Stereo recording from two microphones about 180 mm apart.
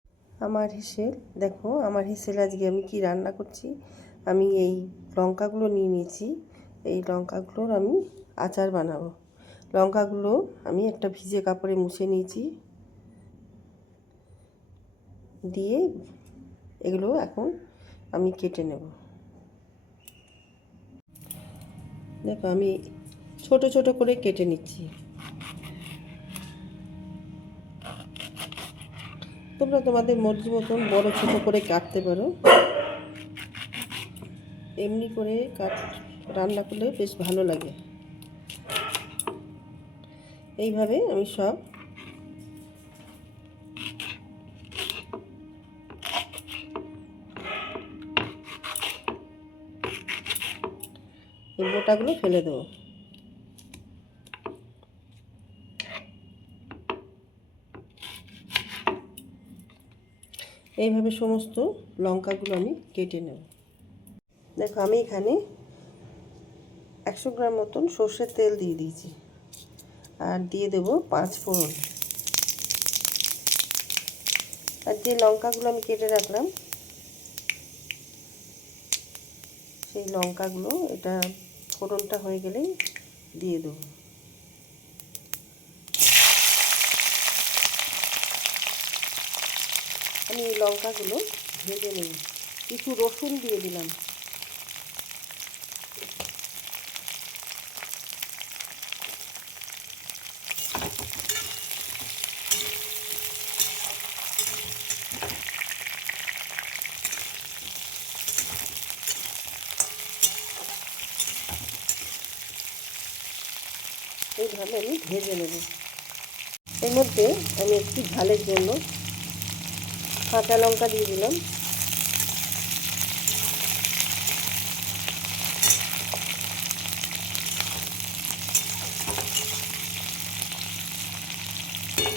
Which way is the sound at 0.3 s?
20° left (ahead or behind).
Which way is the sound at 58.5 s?
Centre (ahead or behind).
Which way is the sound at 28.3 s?
10° right (ahead or behind).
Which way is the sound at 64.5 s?
15° left (ahead or behind).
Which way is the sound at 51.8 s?
30° left (ahead or behind).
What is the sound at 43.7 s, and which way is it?
Music, 10° right (ahead or behind).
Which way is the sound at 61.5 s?
30° left (ahead or behind).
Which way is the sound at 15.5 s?
20° left (ahead or behind).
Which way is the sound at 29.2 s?
30° left (ahead or behind).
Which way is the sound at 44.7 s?
5° right (ahead or behind).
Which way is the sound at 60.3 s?
25° left (ahead or behind).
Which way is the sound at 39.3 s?
Centre (ahead or behind).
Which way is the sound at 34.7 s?
30° left (ahead or behind).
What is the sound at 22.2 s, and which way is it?
A woman's voice, 35° left (ahead or behind).